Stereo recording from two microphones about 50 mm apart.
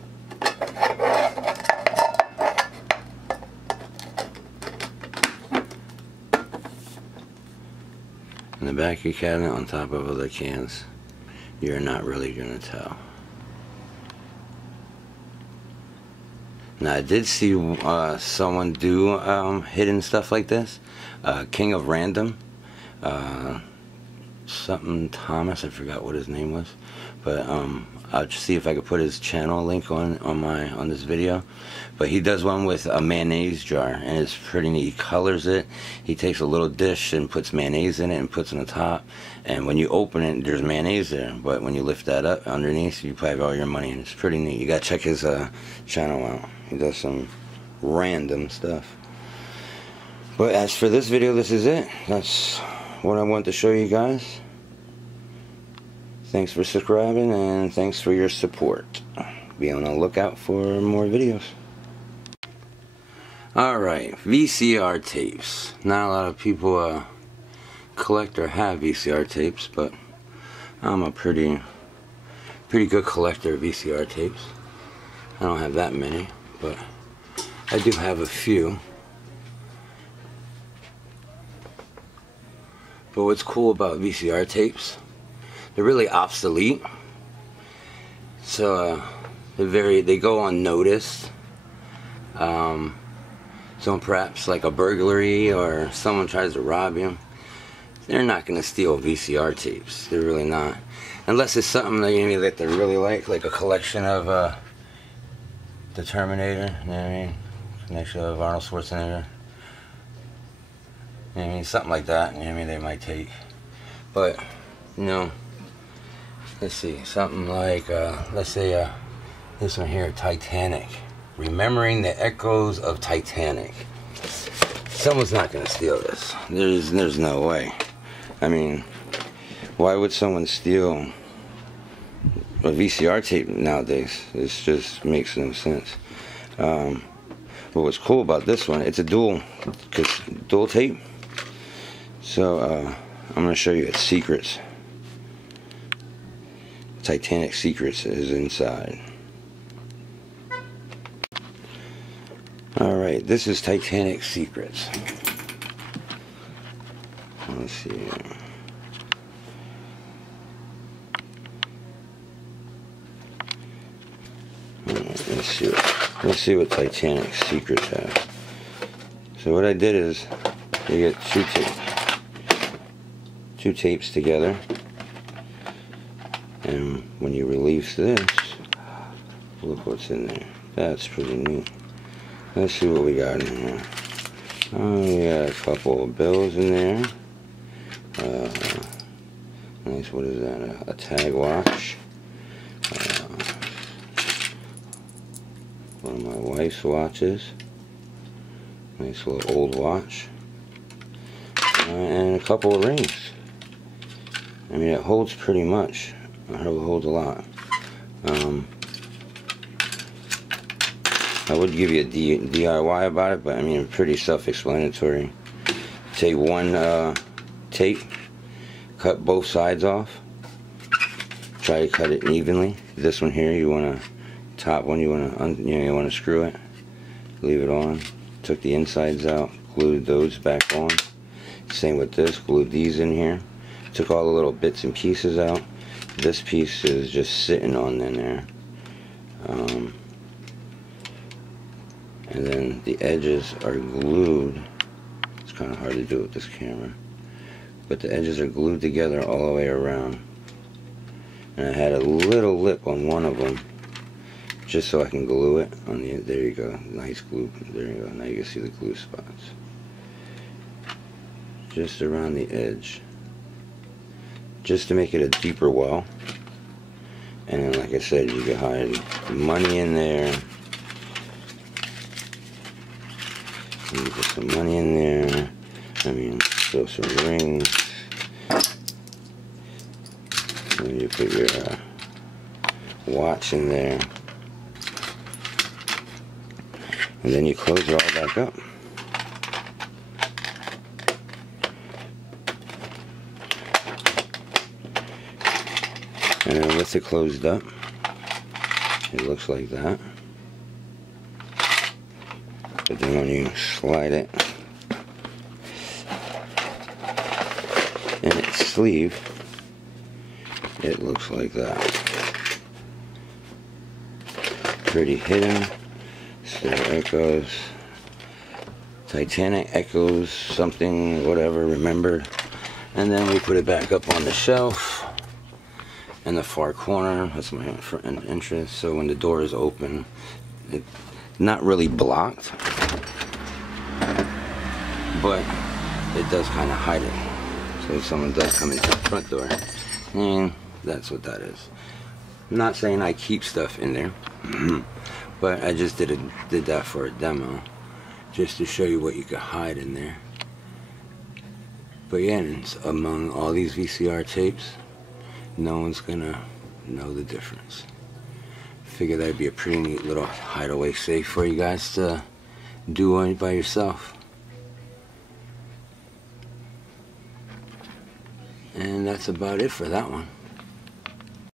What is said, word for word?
In the back of your cabinet on top of other cans, you're not really going to tell. Now I did see uh, someone do um, hidden stuff like this. Uh, King of Random, uh, something Thomas, I forgot what his name was, but um, I'll just see if I could put his channel link on on my on this video. But he does one with a mayonnaise jar, and it's pretty neat. He colors it. He takes a little dish and puts mayonnaise in it and puts it on the top. And when you open it, there's mayonnaise there. But when you lift that up underneath, you probably have all your money, and it's pretty neat. You gotta check his uh, channel out. He does some random stuff. But as for this video, this is it. That's what I want to show you guys. Thanks for subscribing, and thanks for your support. Be on the lookout for more videos. Alright, V C R tapes. Not a lot of people uh, collect or have V C R tapes, but I'm a pretty pretty good collector of V C R tapes. I don't have that many, but I do have a few. But what's cool about V C R tapes, they're really obsolete. So uh, they're very they go unnoticed. Um, so perhaps like a burglary or someone tries to rob you, they're not going to steal V C R tapes. They're really not, unless it's something that you know, that they really like, like a collection of uh, the Terminator. You know what I mean? Collection of Arnold Schwarzenegger. You know what I mean? Something like that. You know what I mean? They might take, but you know. Let's see, something like, uh, let's say uh, this one here, Titanic. Remembering the Echoes of Titanic. Someone's not going to steal this. There's, there's no way. I mean, why would someone steal a V C R tape nowadays? This just makes no sense. Um, but what's cool about this one, it's a dual, dual tape. So uh, I'm going to show you its secrets. Titanic Secrets is inside. Alright, this is Titanic Secrets. Let's see. Let's see what, let's see what Titanic Secrets have. So what I did is, you get two tapes, two tapes together. And when you release this, look what's in there. That's pretty neat. Let's see what we got in here. Oh, we got a couple of bills in there. Uh, nice, what is that? A, a tag watch. Uh, one of my wife's watches. Nice little old watch. Uh, and a couple of rings. I mean, it holds pretty much. It holds a lot. Um, I would give you a D I Y about it, but I mean, pretty self-explanatory. Take one uh, tape, cut both sides off. Try to cut it evenly. This one here, you want to top one, you want to you know you want to screw it. Leave it on. Took the insides out, glued those back on. Same with this, glued these in here. Took all the little bits and pieces out. This piece is just sitting on in there. Um, and then the edges are glued. It's kind of hard to do with this camera. But the edges are glued together all the way around. And I had a little lip on one of them, just so I can glue it on the end. There you go, nice glue. There you go. Now you can see the glue spots. Just around the edge, just to make it a deeper well. And then, like I said, you can hide money in there. You can put some money in there. I mean, throw some rings. And you put your uh, watch in there. And then you close it all back up. And then with it closed up, it looks like that. But then when you slide it in its sleeve, it looks like that. Pretty hidden. So it goes. Titanic echoes something, whatever, remember. And then we put it back up on the shelf. In the far corner, that's my entrance. So when the door is open, it's not really blocked, but it does kind of hide it. So if someone does come into the front door, and that's what that is. I'm not saying I keep stuff in there, but I just did a, did that for a demo, just to show you what you could hide in there. But yeah, it's among all these V C R tapes, no one's gonna know the difference. Figure that'd be a pretty neat little hideaway safe for you guys to do it by yourself. And that's about it for that one.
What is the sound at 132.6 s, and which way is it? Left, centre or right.
Speech, centre.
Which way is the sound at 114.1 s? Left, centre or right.
Centre.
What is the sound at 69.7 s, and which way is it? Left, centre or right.
Speech, centre.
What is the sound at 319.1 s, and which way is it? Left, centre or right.
Speech, centre.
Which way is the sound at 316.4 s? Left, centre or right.
Centre.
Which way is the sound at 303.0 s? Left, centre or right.
Centre.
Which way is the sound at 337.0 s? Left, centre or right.
Centre.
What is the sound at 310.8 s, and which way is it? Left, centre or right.
Speech, centre.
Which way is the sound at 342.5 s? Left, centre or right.
Centre.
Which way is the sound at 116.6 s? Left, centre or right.
Centre.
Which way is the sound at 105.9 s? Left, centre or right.
Centre.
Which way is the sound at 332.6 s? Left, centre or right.
Centre.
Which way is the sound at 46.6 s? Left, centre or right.
Centre.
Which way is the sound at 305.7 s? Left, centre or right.
Centre.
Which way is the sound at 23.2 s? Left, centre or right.
Centre.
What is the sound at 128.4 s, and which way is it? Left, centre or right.
Speech, centre.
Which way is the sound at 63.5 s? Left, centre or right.
Centre.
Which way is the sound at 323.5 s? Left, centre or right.
Centre.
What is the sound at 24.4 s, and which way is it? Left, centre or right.
Speech, centre.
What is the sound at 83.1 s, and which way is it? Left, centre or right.
Speech, centre.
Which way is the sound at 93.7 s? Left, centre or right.
Centre.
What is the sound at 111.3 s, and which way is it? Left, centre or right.
Speech, centre.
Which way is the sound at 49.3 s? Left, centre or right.
Centre.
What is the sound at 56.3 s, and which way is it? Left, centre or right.
Speech, centre.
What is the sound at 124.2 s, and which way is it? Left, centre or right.
Chopping, centre.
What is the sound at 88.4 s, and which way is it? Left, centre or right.
Speech, centre.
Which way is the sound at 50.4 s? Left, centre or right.
Centre.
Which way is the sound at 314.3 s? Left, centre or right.
Centre.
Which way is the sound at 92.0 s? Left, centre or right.
Centre.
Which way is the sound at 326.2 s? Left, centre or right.
Centre.